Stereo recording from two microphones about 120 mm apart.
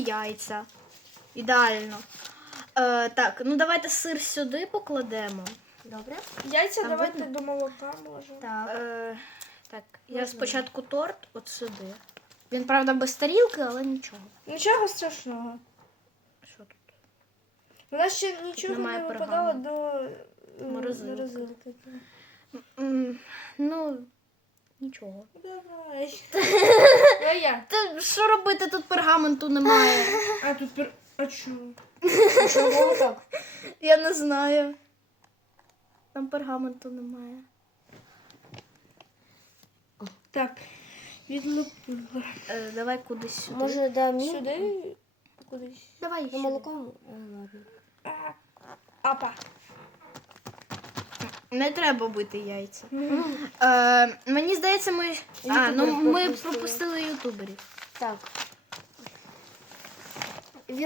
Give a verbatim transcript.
яйця. Ідеально. Е, так, ну давайте сир сюди покладемо. Добре. Яйця а давайте видно? До молока може. Так, е, так. я спочатку торт от сюди. Він, правда, без тарілки, але нічого. Нічого страшного. Що тут? У нас ще нічого не випадало до морозилки. морозилки. Mm, ну, нічого. Давай. Та що робити, тут пергаменту немає. А тут пер... А чого? А чого так? Я не знаю. Там пергаменту немає. Так, відлупила. Е, давай кудись сюди. Може, да, мені? Сюди? Кудись. Давай сюди. Молоком? Апа. Не треба бити яйця. Mm-hmm. Е, мені здається, ми, а, ну, ми пропустили ютуберів. Так.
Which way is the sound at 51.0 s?
5° left (ahead or behind).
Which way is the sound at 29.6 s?
25° left (ahead or behind).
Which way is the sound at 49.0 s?
60° left (ahead or behind).